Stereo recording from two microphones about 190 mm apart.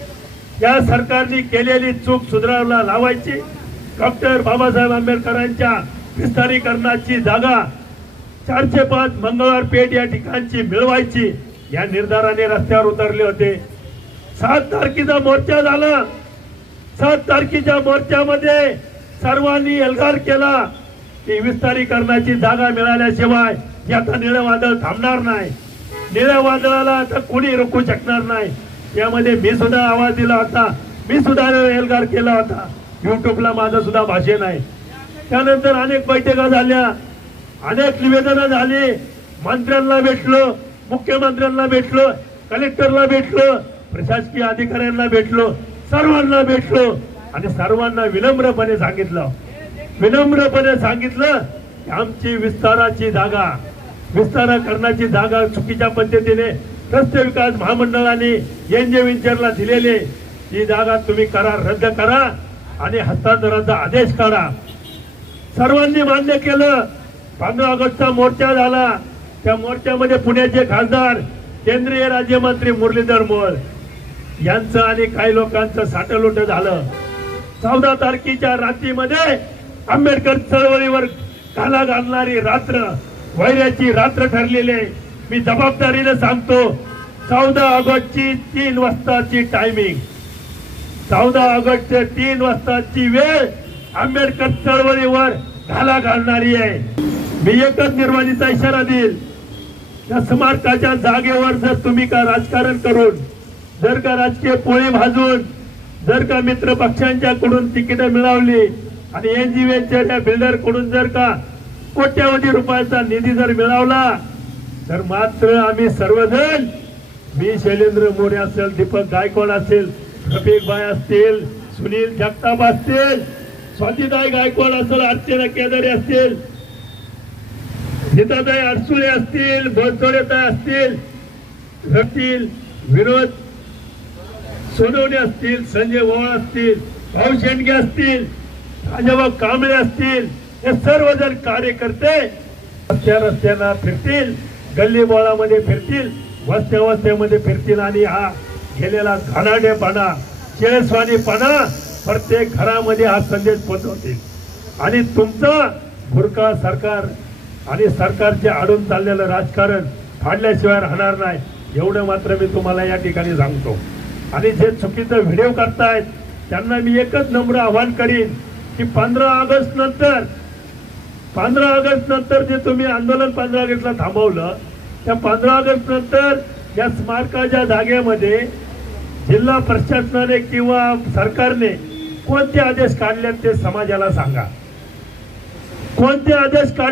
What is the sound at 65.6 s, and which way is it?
A man's voice, 10° right (ahead or behind).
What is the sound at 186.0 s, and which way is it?
A man's voice, 10° right (ahead or behind).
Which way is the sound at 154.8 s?
10° right (ahead or behind).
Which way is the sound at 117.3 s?
10° right (ahead or behind).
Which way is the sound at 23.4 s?
10° right (ahead or behind).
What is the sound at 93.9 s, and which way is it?
A man's voice, 10° right (ahead or behind).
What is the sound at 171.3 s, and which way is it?
A man's voice, 10° right (ahead or behind).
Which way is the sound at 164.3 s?
10° right (ahead or behind).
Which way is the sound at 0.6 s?
10° right (ahead or behind).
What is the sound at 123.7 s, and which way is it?
A man's voice, 25° left (ahead or behind).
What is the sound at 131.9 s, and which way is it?
A man's voice, 70° left (ahead or behind).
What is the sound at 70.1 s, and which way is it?
A man's voice, 10° right (ahead or behind).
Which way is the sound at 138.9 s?
5° left (ahead or behind).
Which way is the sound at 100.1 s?
10° right (ahead or behind).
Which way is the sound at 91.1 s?
10° right (ahead or behind).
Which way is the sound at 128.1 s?
55° left (ahead or behind).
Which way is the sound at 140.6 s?
10° right (ahead or behind).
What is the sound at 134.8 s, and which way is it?
A man's voice, 65° left (ahead or behind).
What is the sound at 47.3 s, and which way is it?
A man's voice, 10° right (ahead or behind).